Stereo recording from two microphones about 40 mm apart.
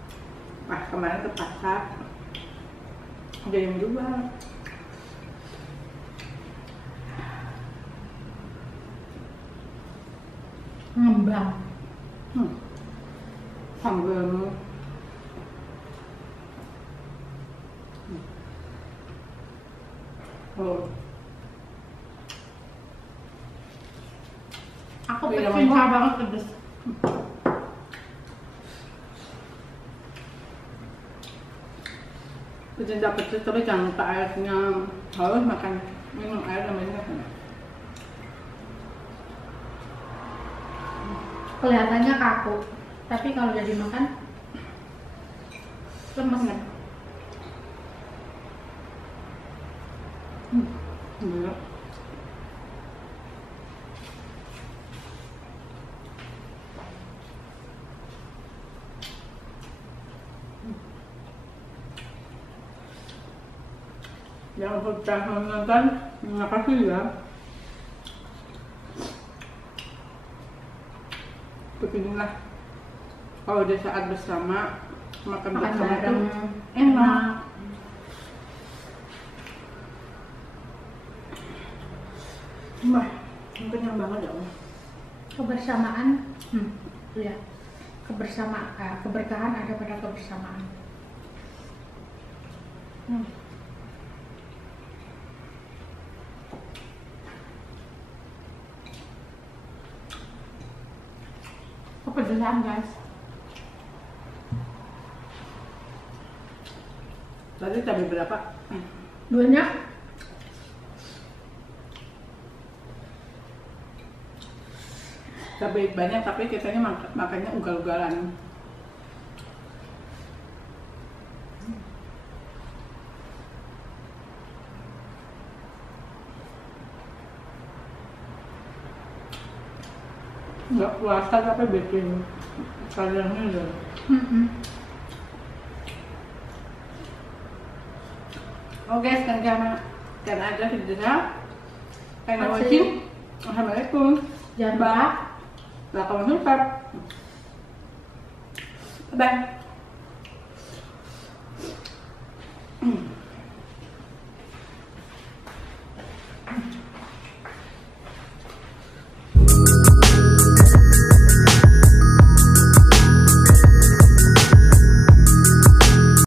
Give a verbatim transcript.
Pas kemarin ke pasar ada yang jual. Ngembang. Hmm. Sambal. Hmm. Oh. Aku cinta banget pedes. Pecinta pedes, tapi jangan lupa airnya. Harus makan minum air namanya. Kelihatannya kaku, tapi kalau udah dimakan lemes kan? Hmm. Hmm. Yang sudah menonton, terima kasih ya. Beginilah kalau di saat bersama makan bersama itu enak. Wah, kenyang banget ya Allah. Kebersamaan, hmm, ya. Kebersamaan, keberkahan ada pada kebersamaan. Hmm. Kepedesan guys. Tadi cabai berapa? Banyak. Cabai banyak tapi kitanya mak makannya ugal-ugalan. Nggak puasa tapi bikin kaliannya loh. Mm-hmm. Oke, okay, sekarang karena ada video karena watching. Assalamualaikum. Jangan lupa like, comment, subscribe. Bye.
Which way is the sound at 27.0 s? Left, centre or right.
Centre.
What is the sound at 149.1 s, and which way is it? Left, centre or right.
Speech, centre.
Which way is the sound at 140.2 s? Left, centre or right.
Centre.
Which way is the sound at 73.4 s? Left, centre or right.
Centre.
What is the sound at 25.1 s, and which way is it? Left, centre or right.
A woman's voice, centre.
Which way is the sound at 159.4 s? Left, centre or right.
Centre.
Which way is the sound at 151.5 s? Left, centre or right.
Centre.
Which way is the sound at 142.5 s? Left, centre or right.
Centre.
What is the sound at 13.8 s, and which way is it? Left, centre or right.
Speech, centre.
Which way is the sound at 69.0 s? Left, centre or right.
Centre.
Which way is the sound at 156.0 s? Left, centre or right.
Centre.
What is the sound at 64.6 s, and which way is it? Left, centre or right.
A man's voice, centre.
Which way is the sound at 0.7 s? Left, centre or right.
Centre.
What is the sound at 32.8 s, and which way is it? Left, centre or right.
A woman's voice, centre.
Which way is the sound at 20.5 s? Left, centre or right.
Centre.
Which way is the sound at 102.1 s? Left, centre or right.
Centre.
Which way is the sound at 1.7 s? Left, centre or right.
Centre.